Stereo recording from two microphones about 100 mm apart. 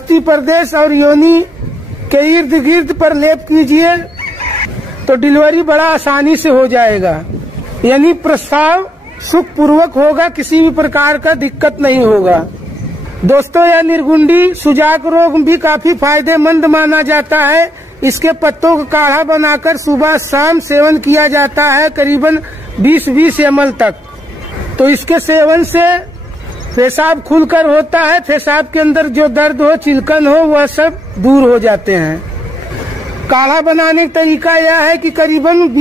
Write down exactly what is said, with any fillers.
अस्थि प्रदेश और योनि के इर्द गिर्द पर लेप कीजिए तो डिलीवरी बड़ा आसानी से हो जाएगा, यानी प्रस्ताव सुखपूर्वक होगा, किसी भी प्रकार का दिक्कत नहीं होगा। दोस्तों, यह निर्गुंडी सुजाक रोग भी काफी फायदेमंद माना जाता है। इसके पत्तों का काढ़ा बनाकर सुबह शाम सेवन किया जाता है, करीबन बीस बीस एम एल तक। तो इसके सेवन से पेशाब खुलकर होता है, पेशाब के अंदर जो दर्द हो, चिलकन हो, वह सब दूर हो जाते हैं। काढ़ा बनाने का तरीका यह है कि करीबन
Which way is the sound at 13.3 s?
25° right (ahead or behind).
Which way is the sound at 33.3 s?
40° right (ahead or behind).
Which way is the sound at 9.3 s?
30° right (ahead or behind).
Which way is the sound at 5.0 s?
20° right (ahead or behind).